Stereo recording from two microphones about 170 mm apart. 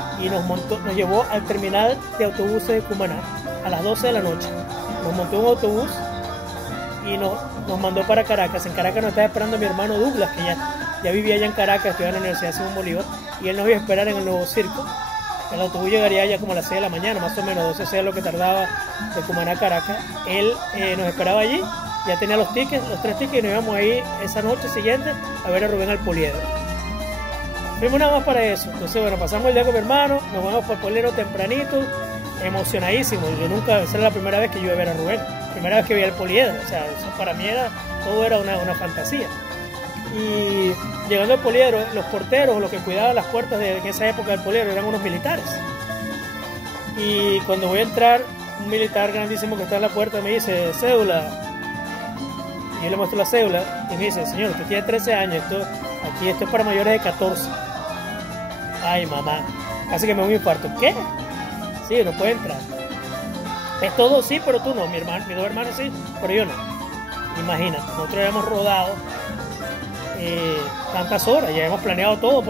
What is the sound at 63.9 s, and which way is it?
Speech, 15° left (ahead or behind).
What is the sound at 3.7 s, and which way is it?
Speech, 15° left (ahead or behind).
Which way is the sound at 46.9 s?
10° left (ahead or behind).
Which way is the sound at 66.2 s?
10° left (ahead or behind).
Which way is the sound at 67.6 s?
60° left (ahead or behind).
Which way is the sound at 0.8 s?
10° left (ahead or behind).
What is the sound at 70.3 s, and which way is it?
Speech, 10° left (ahead or behind).